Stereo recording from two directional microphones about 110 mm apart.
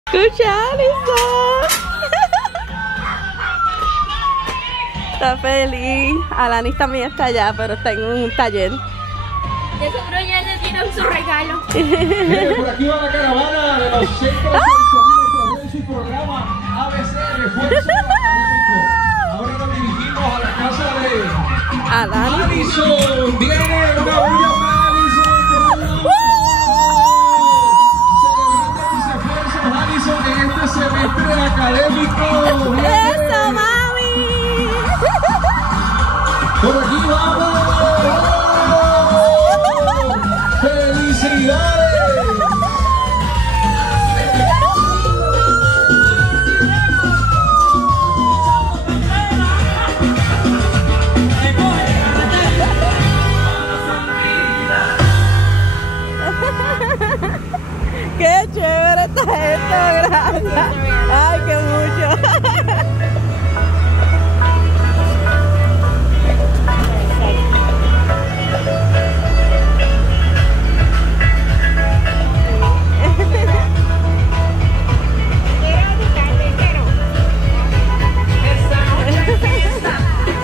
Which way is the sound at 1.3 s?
15° left (ahead or behind).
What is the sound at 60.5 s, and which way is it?
Music, 90° left.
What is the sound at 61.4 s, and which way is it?
Music, 60° left (ahead or behind).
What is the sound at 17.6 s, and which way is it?
Music, 15° right (ahead or behind).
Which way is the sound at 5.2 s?
15° right (ahead or behind).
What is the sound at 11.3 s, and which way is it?
A woman's voice, 15° right (ahead or behind).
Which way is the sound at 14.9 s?
10° left (ahead or behind).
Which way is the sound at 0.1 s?
5° right (ahead or behind).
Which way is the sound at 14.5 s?
5° right (ahead or behind).